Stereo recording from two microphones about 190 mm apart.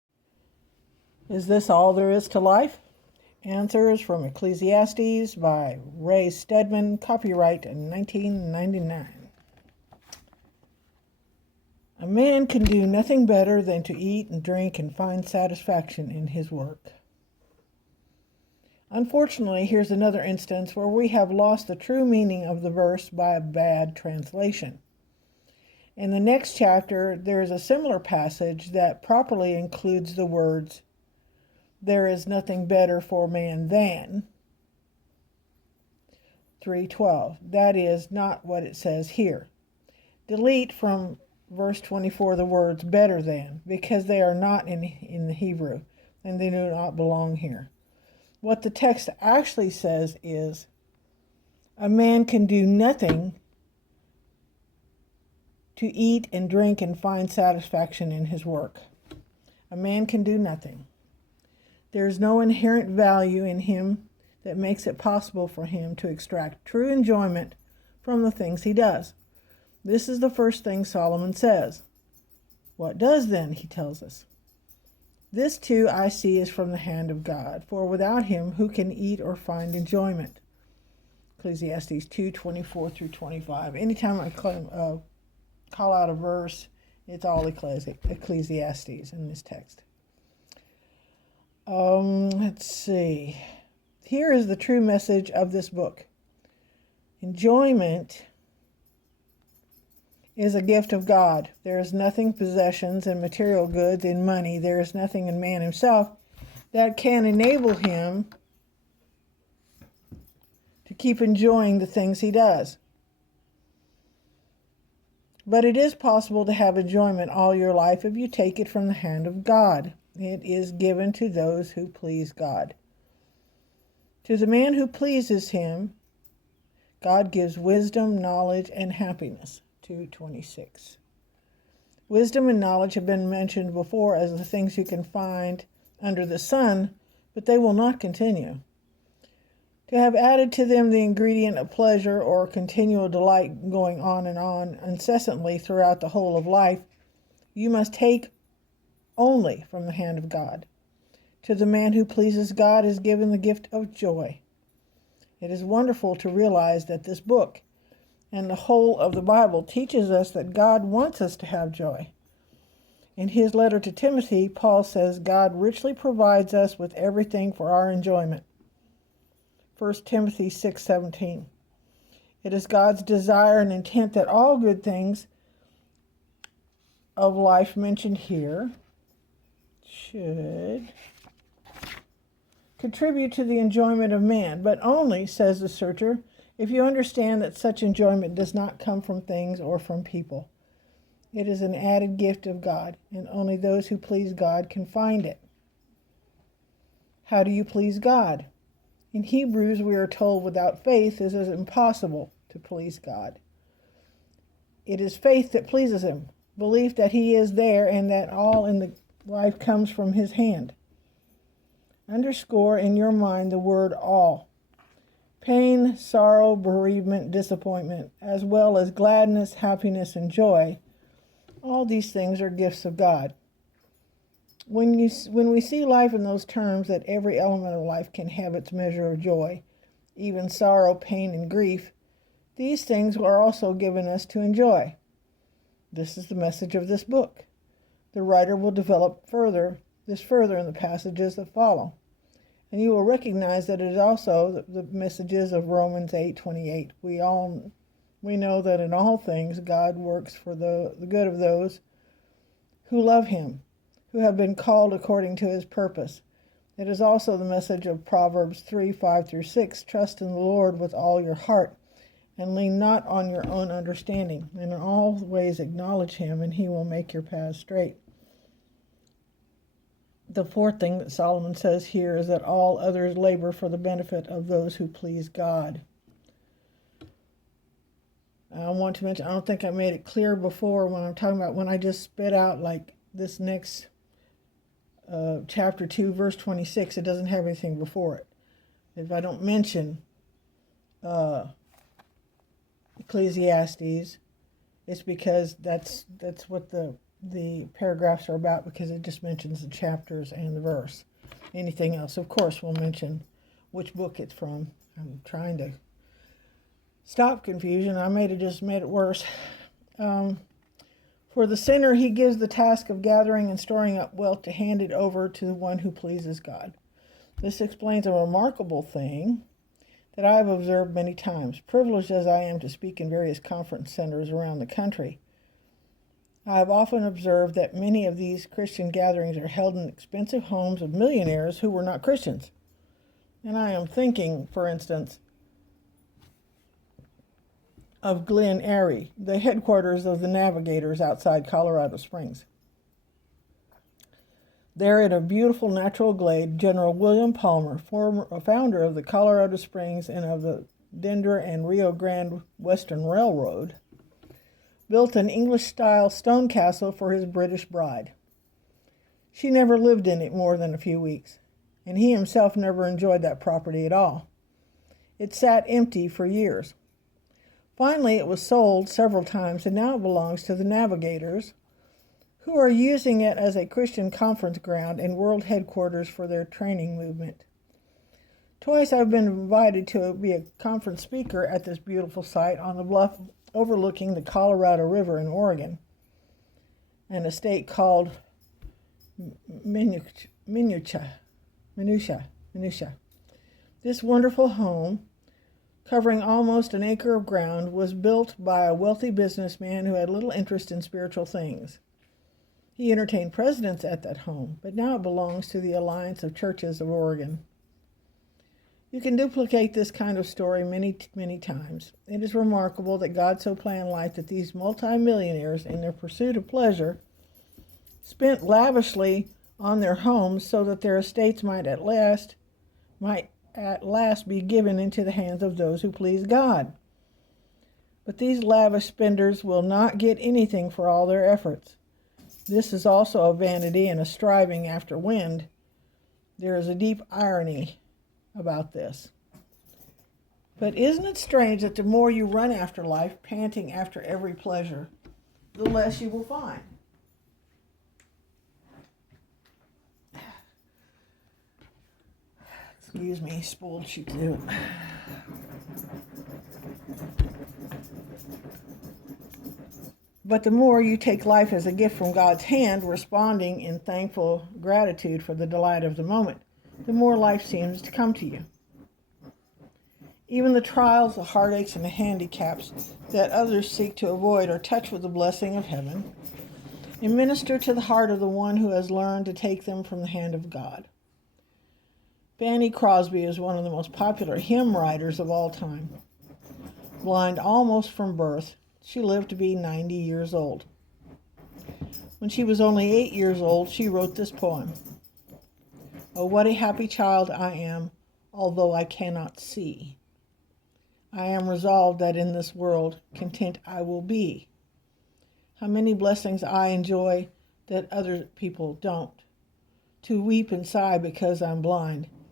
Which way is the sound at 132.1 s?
20° left (ahead or behind).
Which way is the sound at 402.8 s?
20° left (ahead or behind).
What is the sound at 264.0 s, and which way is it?
Speech, 90° left.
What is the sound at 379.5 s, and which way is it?
Speech, 20° left (ahead or behind).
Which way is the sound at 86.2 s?
55° left (ahead or behind).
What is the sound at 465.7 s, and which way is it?
Speech, 20° left (ahead or behind).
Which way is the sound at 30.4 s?
40° left (ahead or behind).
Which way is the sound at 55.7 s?
15° left (ahead or behind).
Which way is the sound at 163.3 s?
90° left.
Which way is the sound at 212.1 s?
90° left.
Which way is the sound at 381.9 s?
40° left (ahead or behind).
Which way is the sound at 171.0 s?
35° left (ahead or behind).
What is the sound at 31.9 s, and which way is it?
A woman's voice, 25° left (ahead or behind).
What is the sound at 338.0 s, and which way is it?
Speech, 90° left.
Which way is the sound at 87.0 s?
25° left (ahead or behind).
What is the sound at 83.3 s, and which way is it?
Speech, 40° left (ahead or behind).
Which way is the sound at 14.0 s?
90° left.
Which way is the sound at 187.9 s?
20° left (ahead or behind).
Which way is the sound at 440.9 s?
25° left (ahead or behind).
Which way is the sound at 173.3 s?
90° left.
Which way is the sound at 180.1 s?
30° left (ahead or behind).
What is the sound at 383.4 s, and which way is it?
Speech, 20° left (ahead or behind).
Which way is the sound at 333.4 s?
90° left.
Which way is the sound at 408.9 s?
20° left (ahead or behind).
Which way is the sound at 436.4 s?
90° left.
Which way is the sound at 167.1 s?
90° left.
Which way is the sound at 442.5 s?
40° left (ahead or behind).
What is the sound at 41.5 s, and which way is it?
A woman's voice, 25° left (ahead or behind).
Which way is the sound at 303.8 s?
20° left (ahead or behind).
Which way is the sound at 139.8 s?
20° left (ahead or behind).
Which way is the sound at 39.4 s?
25° left (ahead or behind).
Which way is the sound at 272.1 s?
90° left.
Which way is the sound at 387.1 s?
20° left (ahead or behind).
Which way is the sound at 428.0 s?
90° left.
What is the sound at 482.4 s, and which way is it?
Speech, 20° left (ahead or behind).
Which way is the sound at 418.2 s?
90° left.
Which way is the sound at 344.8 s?
90° left.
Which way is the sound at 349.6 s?
20° left (ahead or behind).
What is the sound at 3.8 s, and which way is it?
Speech, 15° left (ahead or behind).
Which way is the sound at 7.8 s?
35° left (ahead or behind).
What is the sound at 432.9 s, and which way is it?
Speech, 90° left.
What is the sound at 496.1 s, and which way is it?
Speech, 25° left (ahead or behind).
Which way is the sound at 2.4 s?
90° left.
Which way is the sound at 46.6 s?
25° left (ahead or behind).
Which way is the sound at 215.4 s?
90° left.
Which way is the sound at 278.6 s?
20° left (ahead or behind).